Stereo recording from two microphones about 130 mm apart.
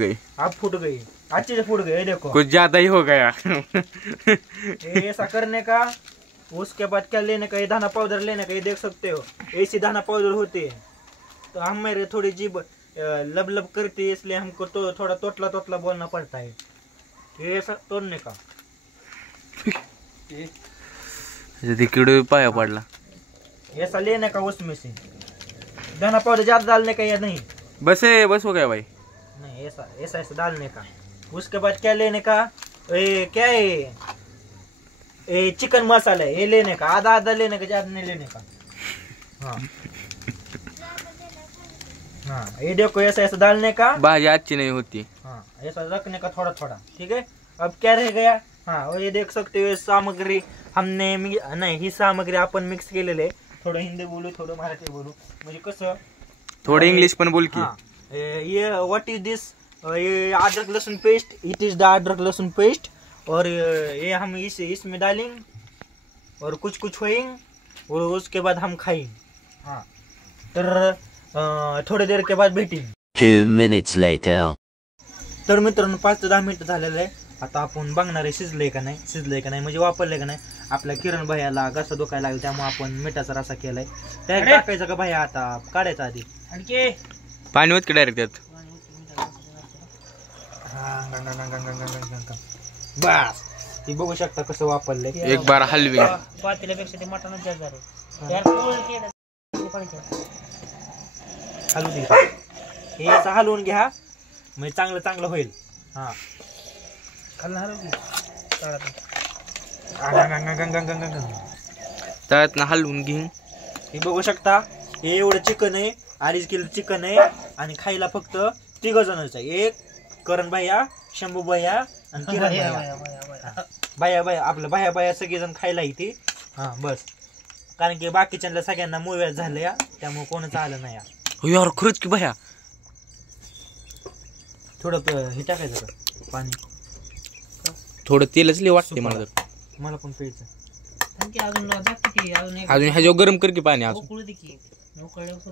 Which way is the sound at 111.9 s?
10° right (ahead or behind).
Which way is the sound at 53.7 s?
60° left (ahead or behind).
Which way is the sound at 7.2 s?
30° left (ahead or behind).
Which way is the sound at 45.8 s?
25° left (ahead or behind).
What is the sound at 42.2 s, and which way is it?
Speech, 25° left (ahead or behind).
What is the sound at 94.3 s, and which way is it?
Speech, 5° right (ahead or behind).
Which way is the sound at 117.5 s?
15° left (ahead or behind).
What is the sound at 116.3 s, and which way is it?
Speech, 20° right (ahead or behind).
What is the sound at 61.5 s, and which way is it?
Speech, 40° right (ahead or behind).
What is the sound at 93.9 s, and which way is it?
Speech, 20° right (ahead or behind).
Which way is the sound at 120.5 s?
50° left (ahead or behind).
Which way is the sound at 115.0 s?
35° right (ahead or behind).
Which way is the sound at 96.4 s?
65° left (ahead or behind).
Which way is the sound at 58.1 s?
25° left (ahead or behind).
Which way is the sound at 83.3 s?
15° right (ahead or behind).